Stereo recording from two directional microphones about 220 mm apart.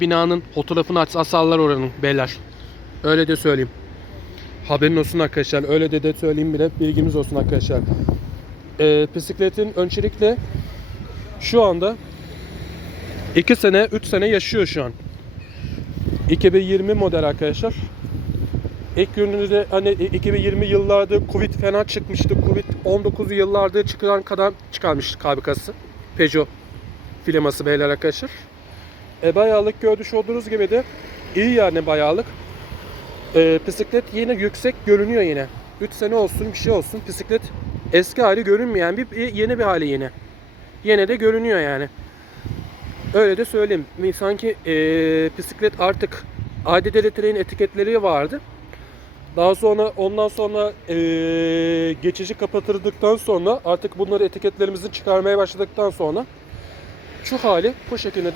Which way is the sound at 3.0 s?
15° right (ahead or behind).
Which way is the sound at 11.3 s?
15° right (ahead or behind).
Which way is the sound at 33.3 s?
10° right (ahead or behind).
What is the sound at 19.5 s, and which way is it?
Speech, 10° right (ahead or behind).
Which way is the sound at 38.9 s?
15° right (ahead or behind).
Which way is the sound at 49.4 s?
10° right (ahead or behind).